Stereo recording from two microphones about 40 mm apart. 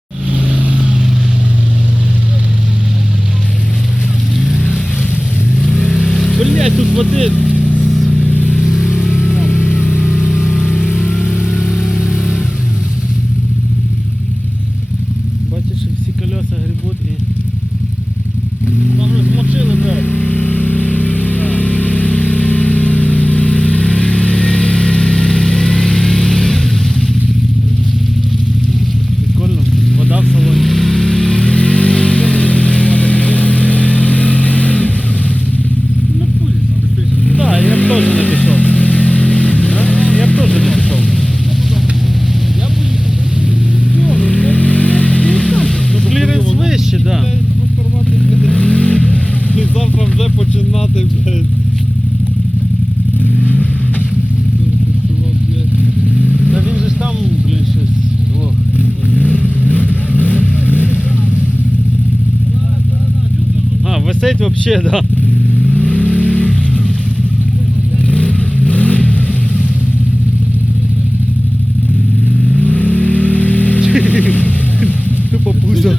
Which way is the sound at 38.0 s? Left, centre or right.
Left.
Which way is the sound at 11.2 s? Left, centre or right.
Left.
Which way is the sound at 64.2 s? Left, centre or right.
Centre.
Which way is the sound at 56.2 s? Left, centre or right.
Left.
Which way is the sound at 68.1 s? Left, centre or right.
Left.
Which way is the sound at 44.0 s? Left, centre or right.
Left.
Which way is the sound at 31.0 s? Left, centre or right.
Centre.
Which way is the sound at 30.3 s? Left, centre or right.
Centre.